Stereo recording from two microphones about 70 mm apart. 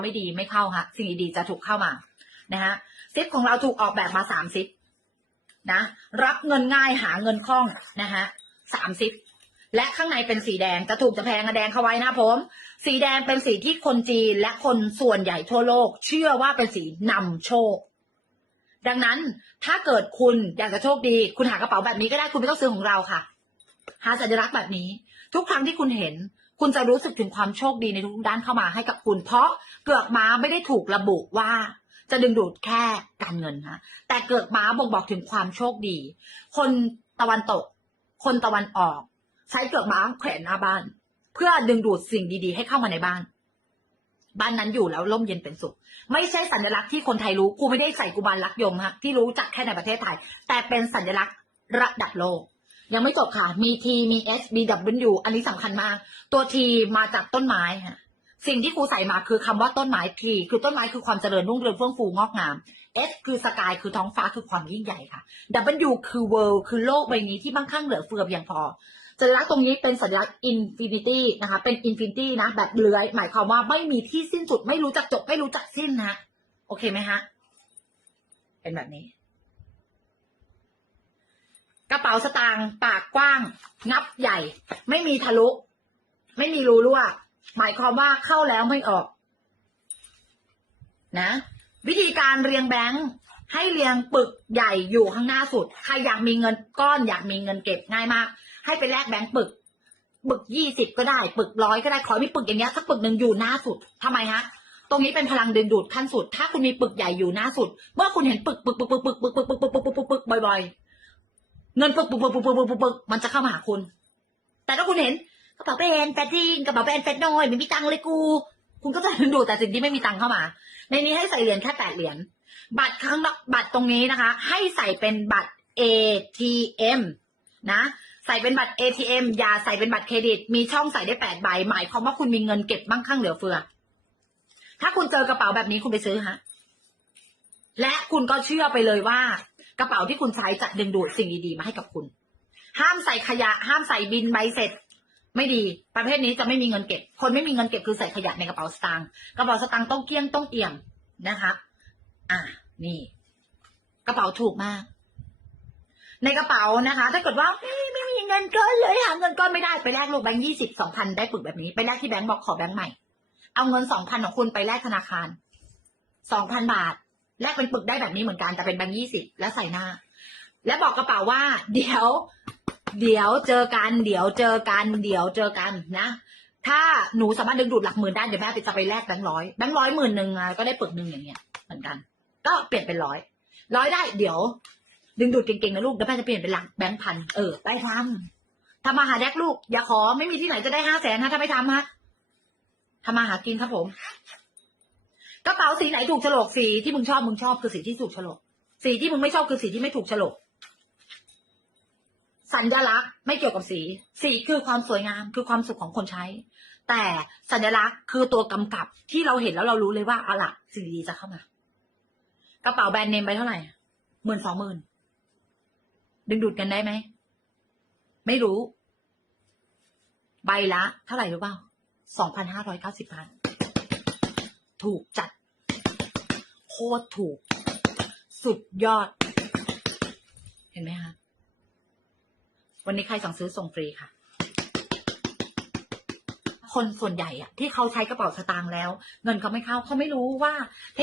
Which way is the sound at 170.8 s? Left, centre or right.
Right.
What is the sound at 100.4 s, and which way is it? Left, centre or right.
A woman's voice, right.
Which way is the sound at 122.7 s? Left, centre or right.
Centre.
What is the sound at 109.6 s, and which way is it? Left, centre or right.
A woman's voice, centre.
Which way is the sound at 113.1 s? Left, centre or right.
Centre.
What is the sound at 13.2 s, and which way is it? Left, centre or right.
A woman's voice, right.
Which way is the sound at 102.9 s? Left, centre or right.
Right.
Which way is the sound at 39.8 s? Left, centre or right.
Right.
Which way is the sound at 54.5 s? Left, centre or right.
Right.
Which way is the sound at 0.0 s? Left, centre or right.
Right.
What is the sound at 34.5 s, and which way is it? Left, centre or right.
A woman's voice, right.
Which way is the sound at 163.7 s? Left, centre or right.
Right.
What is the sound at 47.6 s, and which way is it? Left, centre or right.
Speech, right.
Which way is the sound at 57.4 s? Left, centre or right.
Right.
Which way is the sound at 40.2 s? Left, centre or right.
Centre.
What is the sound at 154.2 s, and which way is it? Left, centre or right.
A woman's voice, centre.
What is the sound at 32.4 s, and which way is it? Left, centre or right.
Speech, centre.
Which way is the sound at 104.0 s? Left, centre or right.
Right.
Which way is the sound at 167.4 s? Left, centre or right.
Right.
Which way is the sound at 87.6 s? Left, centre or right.
Right.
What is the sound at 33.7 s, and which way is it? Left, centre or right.
A woman's voice, right.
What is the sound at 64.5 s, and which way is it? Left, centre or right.
Speech, right.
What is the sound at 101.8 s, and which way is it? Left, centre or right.
A woman's voice, right.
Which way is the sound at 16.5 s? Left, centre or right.
Right.